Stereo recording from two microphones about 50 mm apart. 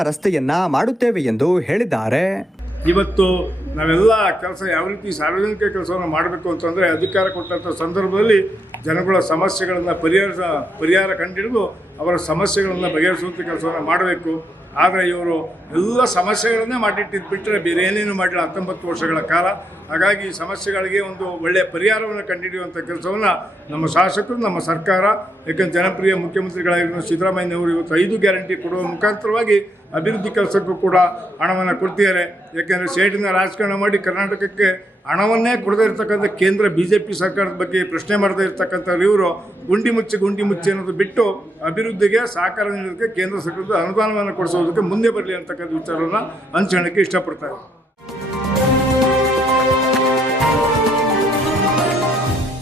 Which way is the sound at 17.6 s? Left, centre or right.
Centre.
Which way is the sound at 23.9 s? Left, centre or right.
Centre.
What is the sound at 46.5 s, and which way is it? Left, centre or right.
A man's voice, centre.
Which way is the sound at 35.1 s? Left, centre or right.
Centre.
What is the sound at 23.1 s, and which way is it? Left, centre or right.
Speech, centre.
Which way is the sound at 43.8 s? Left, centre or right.
Centre.